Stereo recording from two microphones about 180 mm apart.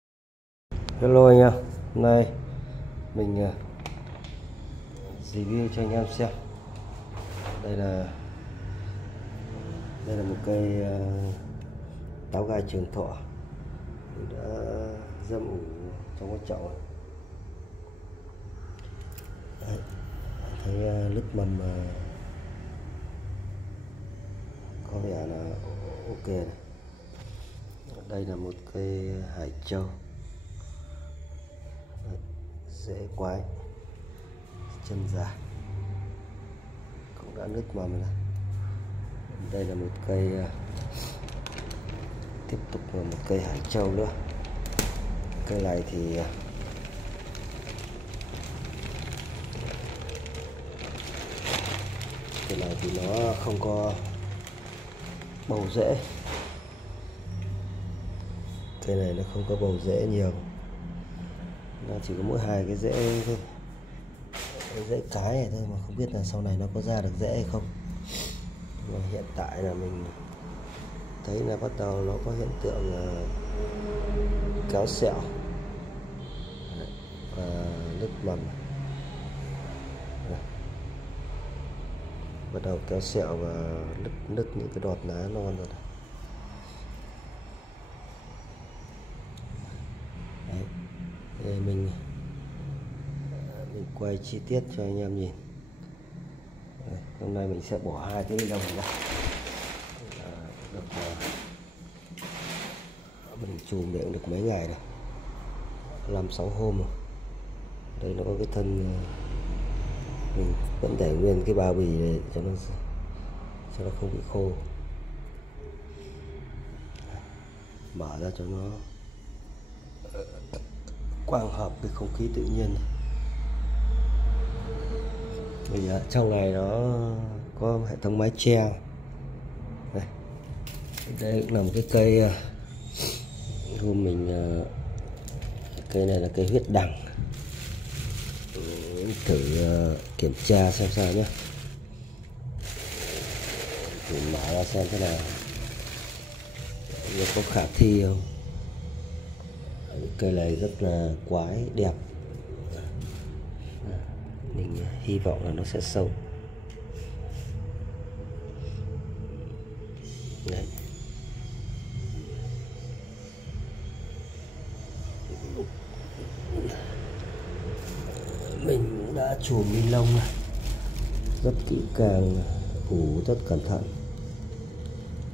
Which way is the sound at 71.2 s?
25° left (ahead or behind).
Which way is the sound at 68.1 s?
45° left (ahead or behind).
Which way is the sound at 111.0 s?
45° left (ahead or behind).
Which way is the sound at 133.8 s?
45° left (ahead or behind).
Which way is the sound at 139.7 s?
70° left (ahead or behind).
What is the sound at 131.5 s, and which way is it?
Speech, 60° left (ahead or behind).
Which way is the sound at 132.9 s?
55° left (ahead or behind).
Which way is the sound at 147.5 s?
60° left (ahead or behind).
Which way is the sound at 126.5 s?
15° left (ahead or behind).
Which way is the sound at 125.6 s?
40° left (ahead or behind).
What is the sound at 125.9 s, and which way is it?
Speech, 60° left (ahead or behind).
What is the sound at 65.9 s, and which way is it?
A man's voice, 30° left (ahead or behind).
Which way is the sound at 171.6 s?
25° left (ahead or behind).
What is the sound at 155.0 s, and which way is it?
Speech, 20° left (ahead or behind).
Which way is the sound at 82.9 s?
25° left (ahead or behind).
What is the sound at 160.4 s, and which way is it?
Music, 35° left (ahead or behind).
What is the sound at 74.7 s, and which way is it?
Speech, 25° left (ahead or behind).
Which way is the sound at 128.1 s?
40° left (ahead or behind).